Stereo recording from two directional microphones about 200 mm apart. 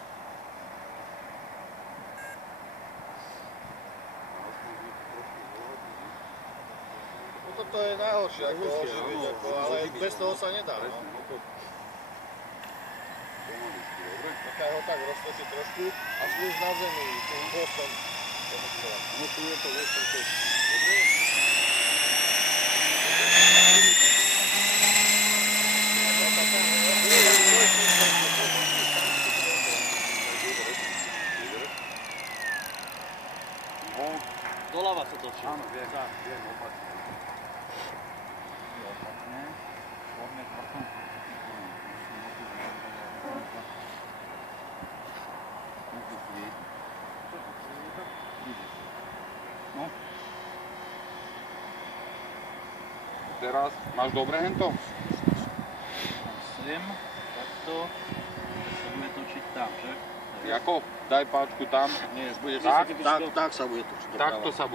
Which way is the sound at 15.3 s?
Centre (ahead or behind).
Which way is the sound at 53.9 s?
10° left (ahead or behind).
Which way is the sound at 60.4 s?
10° left (ahead or behind).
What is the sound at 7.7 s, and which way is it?
Speech, 40° right (ahead or behind).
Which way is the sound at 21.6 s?
Centre (ahead or behind).